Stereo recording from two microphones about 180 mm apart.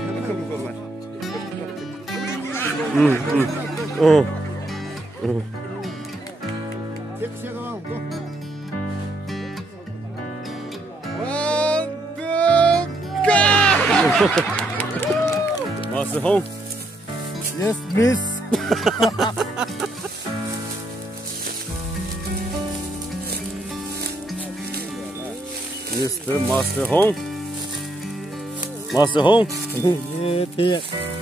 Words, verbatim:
응, 응. 어. 어. Master home? Yes, miss. Mister Master home? Master home? Yeah,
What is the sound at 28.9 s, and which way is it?
Speech, 25° left (ahead or behind).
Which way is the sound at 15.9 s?
5° left (ahead or behind).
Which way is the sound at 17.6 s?
15° left (ahead or behind).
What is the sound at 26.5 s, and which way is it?
Speech, 5° left (ahead or behind).